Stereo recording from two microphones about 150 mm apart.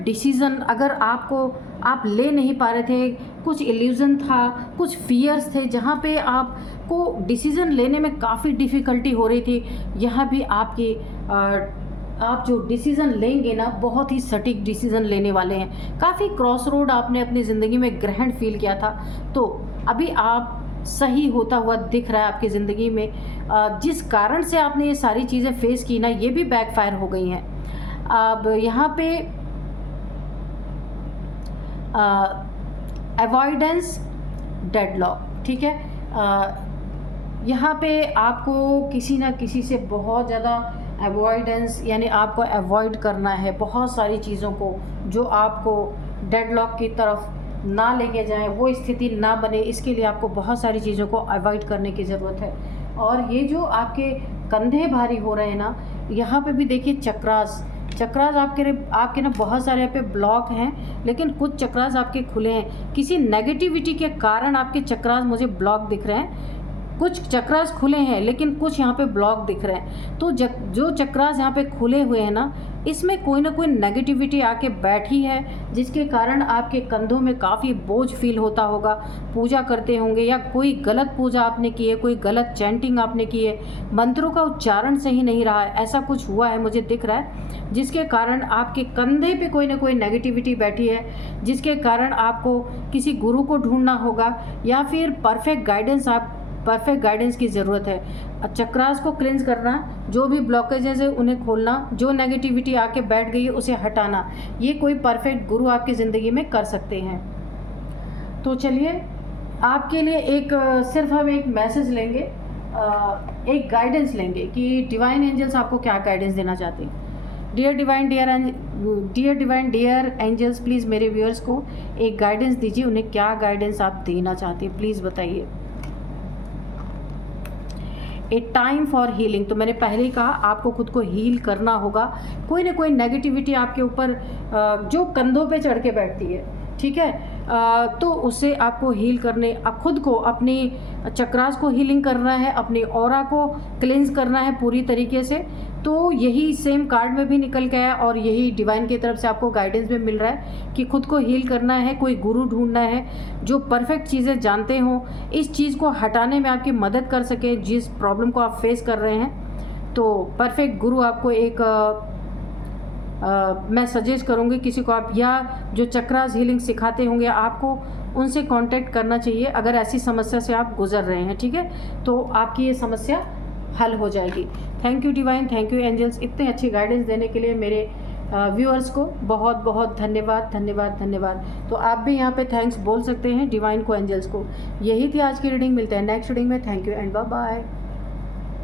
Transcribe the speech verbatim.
Decision अगर आपको आप ले नहीं पा रहे थे, कुछ इल्यूज़न था, कुछ फियर्स थे जहाँ पे आपको डिसीज़न लेने में काफ़ी डिफ़िकल्टी हो रही थी, यहाँ भी आपकी आ, आप जो डिसीज़न लेंगे ना बहुत ही सटीक डिसीज़न लेने वाले हैं। काफ़ी क्रॉस रोड आपने अपनी ज़िंदगी में ग्रहण फील किया था, तो अभी आप सही होता हुआ दिख रहा है आपकी ज़िंदगी में। जिस कारण से आपने ये सारी चीज़ें फेस की ना, ये भी बैकफायर हो गई हैं। अब यहाँ पे अवॉइडेंस डेडलॉक, ठीक है, यहाँ पे आपको किसी ना किसी से बहुत ज़्यादा अवॉइडेंस, यानी आपको अवॉइड करना है बहुत सारी चीज़ों को जो आपको डेडलॉक की तरफ ना लेके जाएं, वो स्थिति ना बने, इसके लिए आपको बहुत सारी चीज़ों को अवॉइड करने की ज़रूरत है। और ये जो आपके कंधे भारी हो रहे हैं ना, यहाँ पे भी देखिए चक्रास चक्रास आपके आपके ना बहुत सारे यहाँ पे ब्लॉक हैं, लेकिन कुछ चक्रास आपके खुले हैं। किसी नेगेटिविटी के कारण आपके चक्रास मुझे ब्लॉक दिख रहे हैं। कुछ चक्रास खुले हैं लेकिन कुछ यहाँ पे ब्लॉक दिख रहे हैं। तो जो चक्रास यहाँ पे खुले हुए हैं ना, इसमें कोई ना कोई नेगेटिविटी आके बैठी है, जिसके कारण आपके कंधों में काफ़ी बोझ फील होता होगा। पूजा करते होंगे या कोई गलत पूजा आपने की है, कोई गलत चैंटिंग आपने की है, मंत्रों का उच्चारण सही नहीं रहा है, ऐसा कुछ हुआ है मुझे दिख रहा है, जिसके कारण आपके कंधे पे कोई ना कोई नेगेटिविटी बैठी है, जिसके कारण आपको किसी गुरु को ढूंढना होगा या फिर परफेक्ट गाइडेंस आप परफेक्ट गाइडेंस की ज़रूरत है। चक्रास को क्लिंज करना, जो भी ब्लॉकेजेस है उन्हें खोलना, जो नेगेटिविटी आके बैठ गई है उसे हटाना, ये कोई परफेक्ट गुरु आपकी ज़िंदगी में कर सकते हैं। तो चलिए आपके लिए एक सिर्फ हम एक मैसेज लेंगे, एक गाइडेंस लेंगे कि डिवाइन एंजल्स आपको क्या गाइडेंस देना चाहते हैं। Dear divine dear dear divine dear angels, please मेरे व्यूअर्स को एक गाइडेंस दीजिए, उन्हें क्या गाइडेंस आप देना चाहते हैं, प्लीज़ बताइए। ए टाइम फॉर हीलिंग, तो मैंने पहले ही कहा आपको खुद को हील करना होगा। कोई ना कोई नेगेटिविटी आपके ऊपर जो कंधों पे चढ़ के बैठती है, ठीक है, तो उससे आपको हील करने, आप खुद को, अपनी चक्रास को हीलिंग करना है, अपनी ऑरा को क्लेंज करना है पूरी तरीके से। तो यही सेम कार्ड में भी निकल गया और यही डिवाइन की तरफ से आपको गाइडेंस में मिल रहा है कि खुद को हील करना है, कोई गुरु ढूंढना है जो परफेक्ट चीज़ें जानते हों, इस चीज़ को हटाने में आपकी मदद कर सके जिस प्रॉब्लम को आप फेस कर रहे हैं। तो परफेक्ट गुरु आपको एक आ, मैं सजेस्ट करूँगी किसी को आप, या जो चक्रास हीलिंग सिखाते होंगे आपको उनसे कांटेक्ट करना चाहिए अगर ऐसी समस्या से आप गुजर रहे हैं, ठीक है, तो आपकी ये समस्या हल हो जाएगी। Thank you divine, thank you angels, इतने अच्छी गाइडेंस देने के लिए मेरे व्यूअर्स को बहुत बहुत धन्यवाद धन्यवाद धन्यवाद। तो आप भी यहाँ पे थैंक्स बोल सकते हैं डिवाइन को, एंजल्स को। यही थी आज की रीडिंग, मिलते हैं नेक्स्ट रीडिंग में। Thank you and bye bye.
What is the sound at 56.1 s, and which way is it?
A woman's voice, 50° left (ahead or behind).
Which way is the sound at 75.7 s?
55° left (ahead or behind).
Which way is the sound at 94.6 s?
45° left (ahead or behind).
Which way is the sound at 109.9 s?
30° left (ahead or behind).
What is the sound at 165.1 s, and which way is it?
A woman's voice, 35° left (ahead or behind).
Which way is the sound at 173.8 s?
45° left (ahead or behind).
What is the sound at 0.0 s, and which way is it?
A woman's voice, 40° left (ahead or behind).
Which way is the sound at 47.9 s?
55° left (ahead or behind).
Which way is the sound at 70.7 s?
40° left (ahead or behind).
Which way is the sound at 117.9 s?
45° left (ahead or behind).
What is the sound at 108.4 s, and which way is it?
A woman's voice, 40° left (ahead or behind).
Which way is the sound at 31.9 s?
35° left (ahead or behind).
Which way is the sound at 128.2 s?
45° left (ahead or behind).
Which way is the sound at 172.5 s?
55° left (ahead or behind).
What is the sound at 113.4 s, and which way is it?
A woman's voice, 65° left (ahead or behind).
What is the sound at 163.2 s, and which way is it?
A woman's voice, 30° left (ahead or behind).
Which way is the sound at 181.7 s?
25° left (ahead or behind).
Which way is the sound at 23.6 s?
40° left (ahead or behind).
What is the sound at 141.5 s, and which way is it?
A woman's voice, 35° left (ahead or behind).